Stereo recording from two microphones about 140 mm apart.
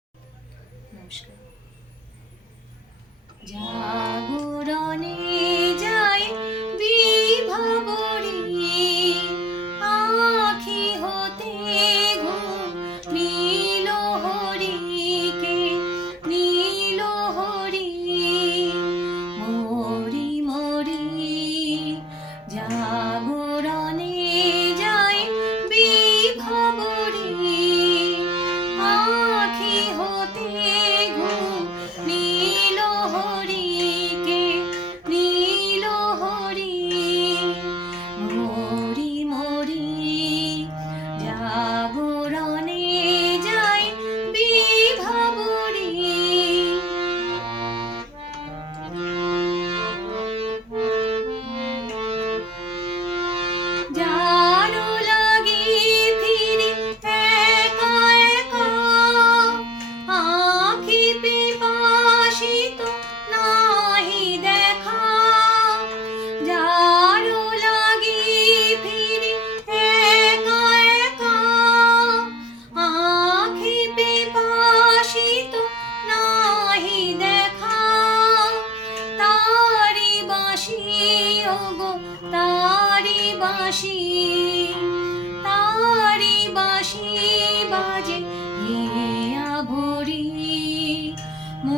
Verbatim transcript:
নমস্কার। জাগরণে যাই বিভাবরী, আখি হতে ঘুম নীল হরিকে নীল হরি, মরি মরি জাগরণে যাই বিভাবরী, আখি হতে ঘুম নীল হরিকে নীল হরি, মরি মরি জাগরণে যাই বিভাবরী। জানো লাগি ফিরি একা একা, আখি পিপাসিত নাহি দেখা। জানো লাগি ফিরি একা একা, আখি পিপাসিত নাহি দেখা। তারি বাঁশি ওগো তারি বাঁশি, তারি বাঁশি বাজে হিয়া ভরি।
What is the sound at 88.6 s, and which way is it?
Music, 40° right (ahead or behind).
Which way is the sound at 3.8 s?
35° right (ahead or behind).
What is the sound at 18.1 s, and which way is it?
Music, 35° right (ahead or behind).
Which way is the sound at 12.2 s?
45° right (ahead or behind).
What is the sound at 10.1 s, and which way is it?
Child singing, 35° right (ahead or behind).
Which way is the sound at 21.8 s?
30° right (ahead or behind).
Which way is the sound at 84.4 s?
40° right (ahead or behind).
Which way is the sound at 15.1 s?
40° right (ahead or behind).